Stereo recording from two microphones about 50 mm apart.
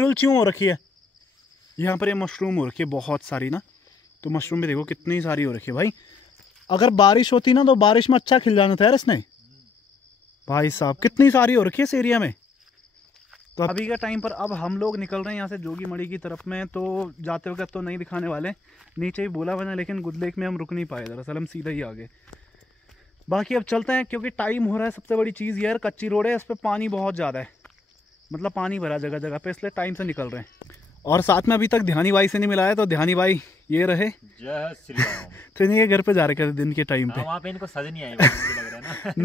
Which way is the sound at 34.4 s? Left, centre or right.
Left.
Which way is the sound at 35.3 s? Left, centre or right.
Left.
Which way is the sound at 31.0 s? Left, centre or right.
Left.